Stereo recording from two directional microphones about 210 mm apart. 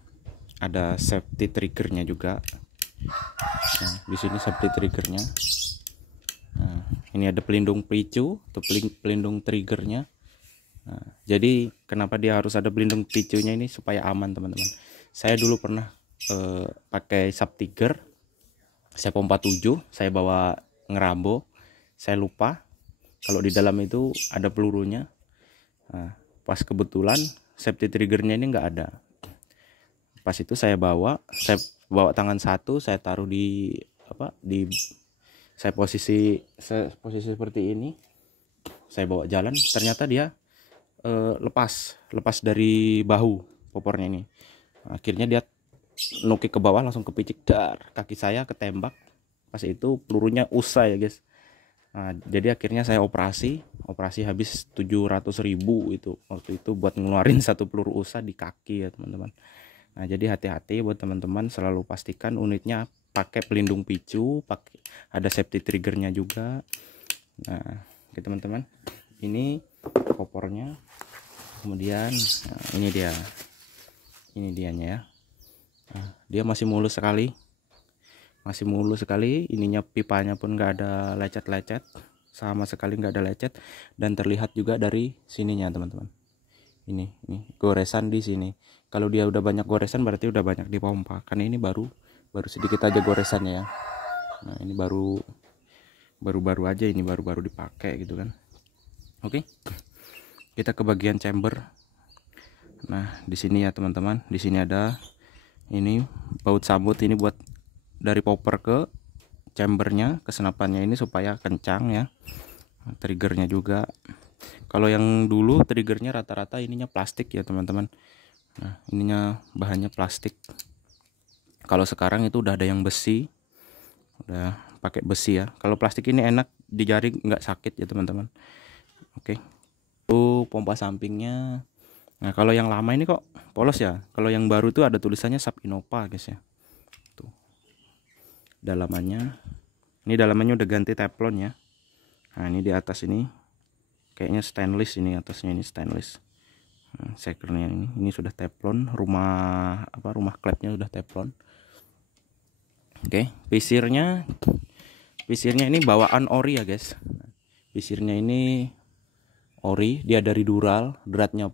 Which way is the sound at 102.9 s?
55° left (ahead or behind).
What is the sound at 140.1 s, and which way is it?
Speech, 55° left (ahead or behind).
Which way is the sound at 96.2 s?
50° left (ahead or behind).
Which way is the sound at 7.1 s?
35° left (ahead or behind).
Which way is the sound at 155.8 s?
50° left (ahead or behind).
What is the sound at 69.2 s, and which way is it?
Speech, 50° left (ahead or behind).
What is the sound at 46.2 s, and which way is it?
Speech, 25° left (ahead or behind).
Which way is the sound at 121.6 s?
55° left (ahead or behind).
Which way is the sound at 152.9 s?
40° left (ahead or behind).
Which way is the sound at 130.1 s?
45° left (ahead or behind).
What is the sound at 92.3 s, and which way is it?
Speech, 20° left (ahead or behind).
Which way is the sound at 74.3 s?
50° left (ahead or behind).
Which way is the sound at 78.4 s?
40° left (ahead or behind).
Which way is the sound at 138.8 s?
40° left (ahead or behind).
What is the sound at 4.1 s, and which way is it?
Speech, 25° left (ahead or behind).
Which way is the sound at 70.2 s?
35° left (ahead or behind).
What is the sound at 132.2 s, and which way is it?
Speech, 45° left (ahead or behind).